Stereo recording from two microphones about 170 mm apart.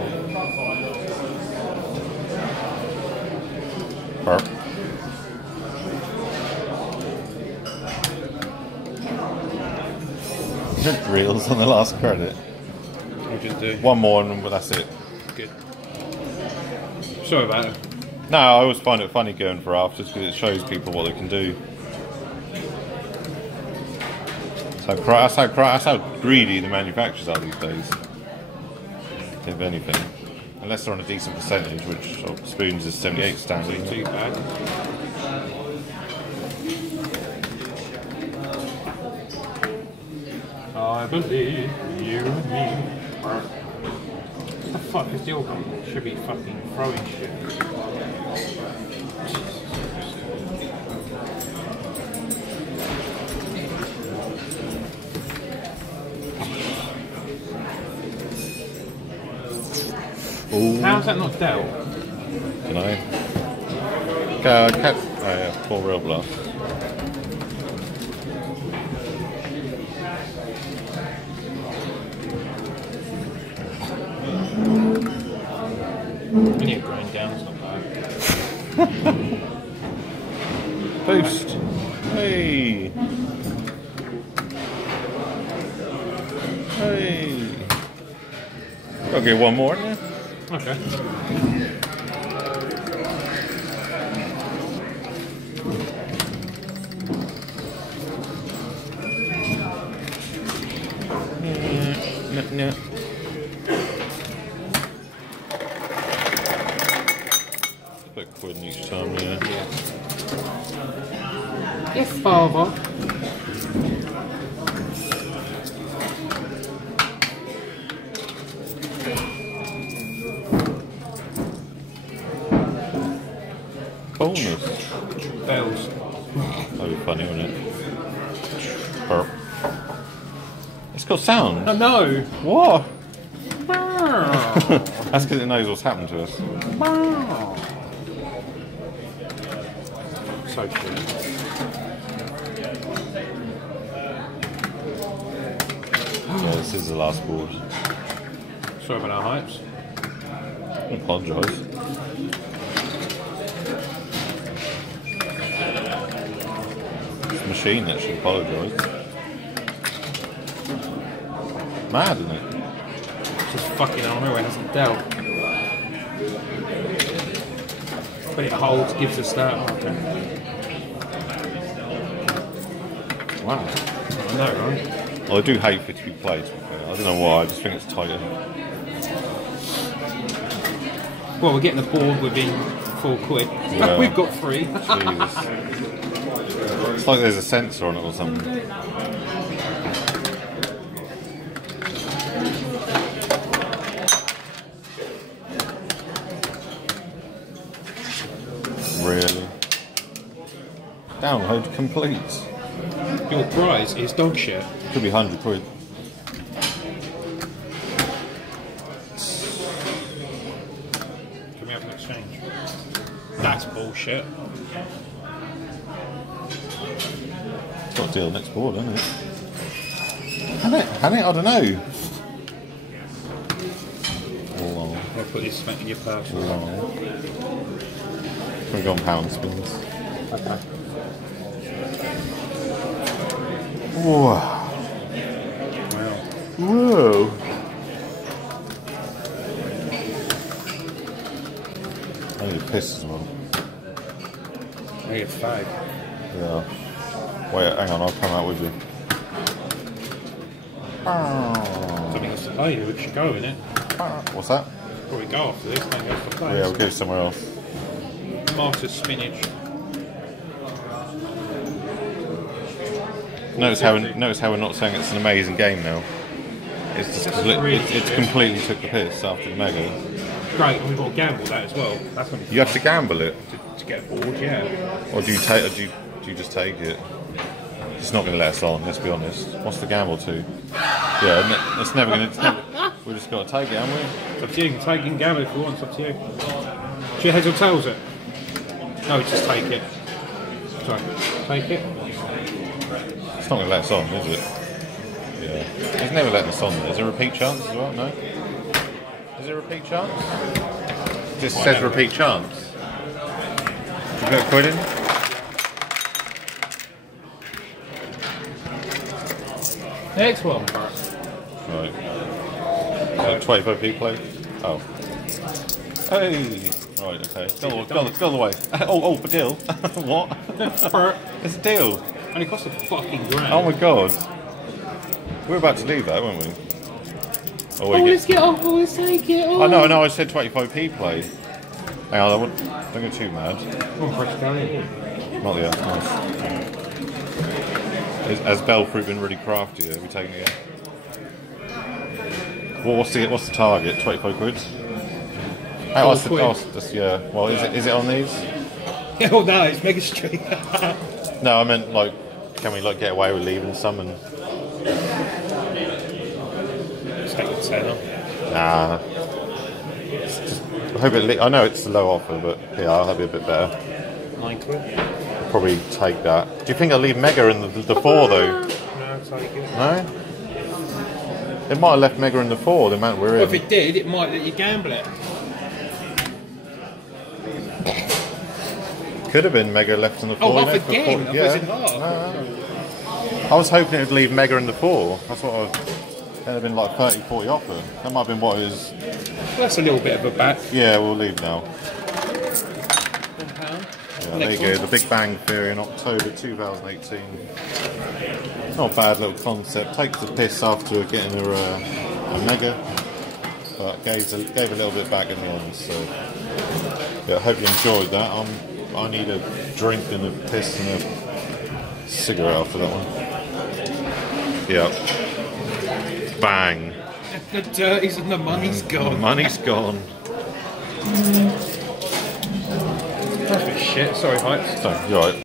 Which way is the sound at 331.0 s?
10° right (ahead or behind).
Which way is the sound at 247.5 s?
15° left (ahead or behind).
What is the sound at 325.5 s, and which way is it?
Speech, 15° right (ahead or behind).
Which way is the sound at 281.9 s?
15° right (ahead or behind).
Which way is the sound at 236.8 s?
20° left (ahead or behind).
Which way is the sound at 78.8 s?
10° right (ahead or behind).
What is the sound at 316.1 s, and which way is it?
Speech, 10° right (ahead or behind).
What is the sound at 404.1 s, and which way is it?
A man's voice, 20° left (ahead or behind).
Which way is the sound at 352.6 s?
5° left (ahead or behind).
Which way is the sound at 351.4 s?
15° left (ahead or behind).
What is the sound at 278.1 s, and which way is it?
Speech, 15° right (ahead or behind).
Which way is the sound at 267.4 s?
10° right (ahead or behind).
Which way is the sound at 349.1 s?
60° left (ahead or behind).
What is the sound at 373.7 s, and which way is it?
A man's voice, 65° left (ahead or behind).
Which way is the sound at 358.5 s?
15° left (ahead or behind).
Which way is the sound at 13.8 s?
15° left (ahead or behind).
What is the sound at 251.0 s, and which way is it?
Speech, 20° left (ahead or behind).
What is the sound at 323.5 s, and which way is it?
Speech, 10° right (ahead or behind).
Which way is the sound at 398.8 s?
20° left (ahead or behind).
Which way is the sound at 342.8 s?
5° right (ahead or behind).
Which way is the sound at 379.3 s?
20° left (ahead or behind).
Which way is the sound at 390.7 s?
25° left (ahead or behind).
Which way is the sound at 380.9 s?
65° left (ahead or behind).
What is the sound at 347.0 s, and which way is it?
Speech, 15° left (ahead or behind).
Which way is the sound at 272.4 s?
15° right (ahead or behind).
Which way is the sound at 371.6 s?
15° left (ahead or behind).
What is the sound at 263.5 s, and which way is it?
Speech, 5° right (ahead or behind).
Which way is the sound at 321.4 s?
5° right (ahead or behind).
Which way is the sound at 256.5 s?
20° left (ahead or behind).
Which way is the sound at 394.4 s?
15° left (ahead or behind).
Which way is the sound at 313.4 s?
15° right (ahead or behind).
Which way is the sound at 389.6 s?
55° left (ahead or behind).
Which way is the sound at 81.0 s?
10° right (ahead or behind).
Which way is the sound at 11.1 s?
20° left (ahead or behind).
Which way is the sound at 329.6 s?
10° right (ahead or behind).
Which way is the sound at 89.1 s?
15° right (ahead or behind).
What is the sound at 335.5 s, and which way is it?
Speech, 15° right (ahead or behind).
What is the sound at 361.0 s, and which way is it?
A man's voice, 10° left (ahead or behind).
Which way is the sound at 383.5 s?
20° left (ahead or behind).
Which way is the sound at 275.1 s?
20° right (ahead or behind).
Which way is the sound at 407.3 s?
25° left (ahead or behind).